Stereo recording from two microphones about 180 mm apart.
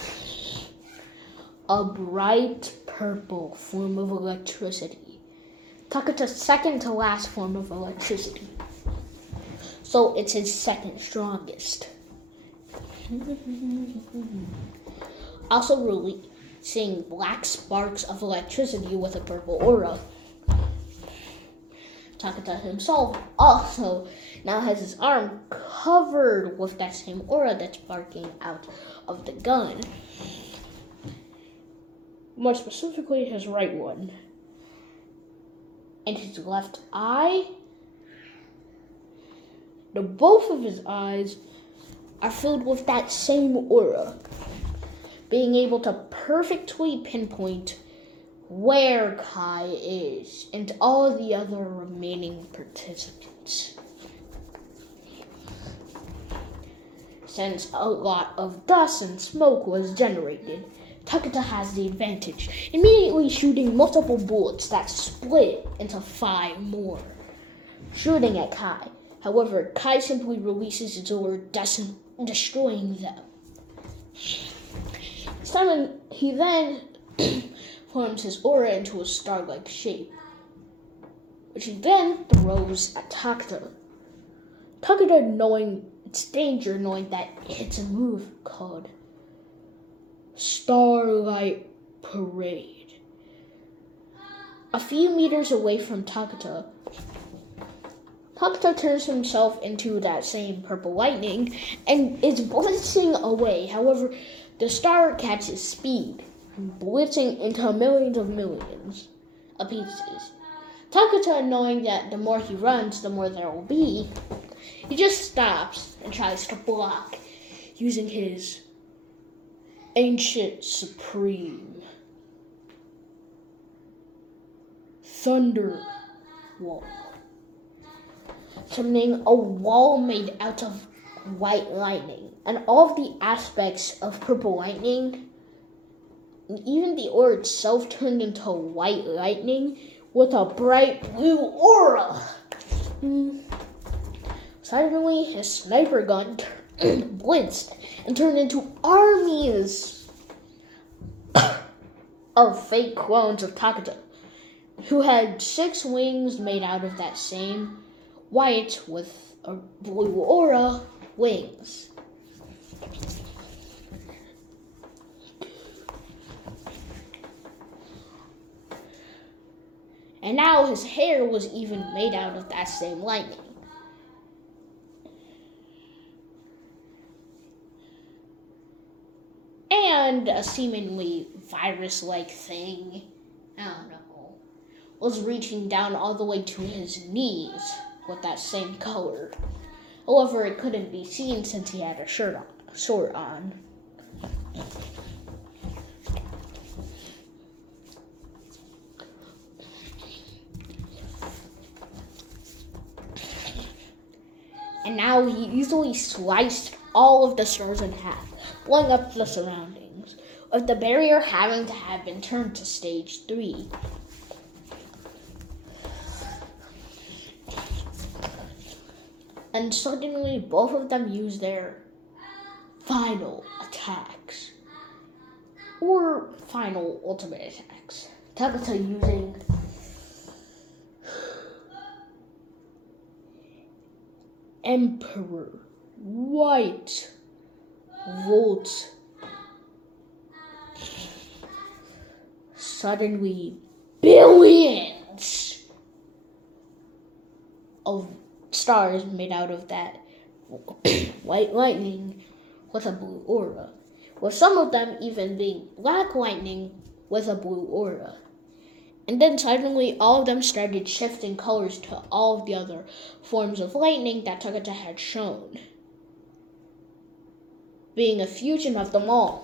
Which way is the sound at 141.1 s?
40° right (ahead or behind).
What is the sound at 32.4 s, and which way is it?
Speech, 30° right (ahead or behind).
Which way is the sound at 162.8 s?
25° right (ahead or behind).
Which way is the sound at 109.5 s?
25° right (ahead or behind).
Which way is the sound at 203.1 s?
25° right (ahead or behind).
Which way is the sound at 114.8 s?
30° right (ahead or behind).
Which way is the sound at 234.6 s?
30° right (ahead or behind).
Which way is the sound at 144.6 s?
25° right (ahead or behind).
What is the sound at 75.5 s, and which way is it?
A child's voice, 25° right (ahead or behind).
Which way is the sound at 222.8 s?
30° right (ahead or behind).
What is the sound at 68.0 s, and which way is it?
A woman's voice, 25° right (ahead or behind).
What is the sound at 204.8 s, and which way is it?
A woman's voice, 35° right (ahead or behind).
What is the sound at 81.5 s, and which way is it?
A woman's voice, 30° right (ahead or behind).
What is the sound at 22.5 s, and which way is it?
A child's voice, 25° right (ahead or behind).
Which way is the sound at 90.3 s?
25° right (ahead or behind).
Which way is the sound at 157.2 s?
25° right (ahead or behind).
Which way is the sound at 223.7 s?
30° right (ahead or behind).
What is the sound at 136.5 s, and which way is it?
Speech, 25° right (ahead or behind).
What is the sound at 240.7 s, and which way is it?
Child singing, 30° right (ahead or behind).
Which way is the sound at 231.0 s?
30° right (ahead or behind).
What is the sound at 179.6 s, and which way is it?
A woman's voice, 30° right (ahead or behind).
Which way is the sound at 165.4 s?
25° right (ahead or behind).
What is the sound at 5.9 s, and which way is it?
A woman's voice, 25° right (ahead or behind).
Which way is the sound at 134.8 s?
25° right (ahead or behind).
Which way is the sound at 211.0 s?
25° right (ahead or behind).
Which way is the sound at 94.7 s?
25° right (ahead or behind).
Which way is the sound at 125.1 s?
40° right (ahead or behind).